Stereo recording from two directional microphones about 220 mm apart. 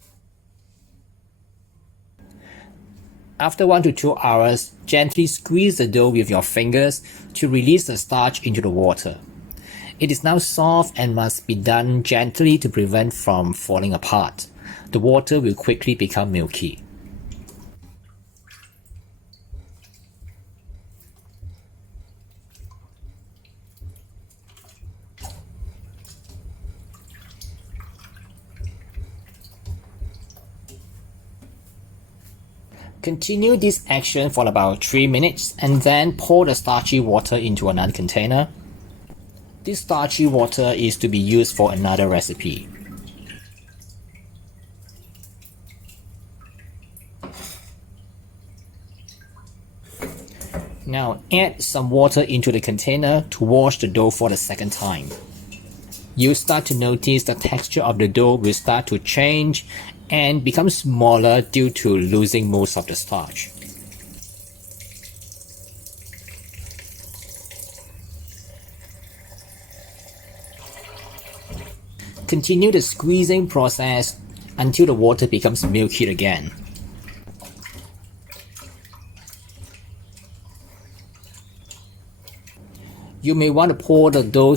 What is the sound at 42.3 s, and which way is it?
Speech, 25° left (ahead or behind).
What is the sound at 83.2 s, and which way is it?
Speech, 25° left (ahead or behind).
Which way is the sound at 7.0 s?
30° left (ahead or behind).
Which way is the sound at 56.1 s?
25° left (ahead or behind).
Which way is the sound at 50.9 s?
25° left (ahead or behind).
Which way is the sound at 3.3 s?
30° left (ahead or behind).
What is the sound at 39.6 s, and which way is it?
Speech, 25° left (ahead or behind).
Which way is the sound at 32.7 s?
20° left (ahead or behind).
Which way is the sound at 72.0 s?
25° left (ahead or behind).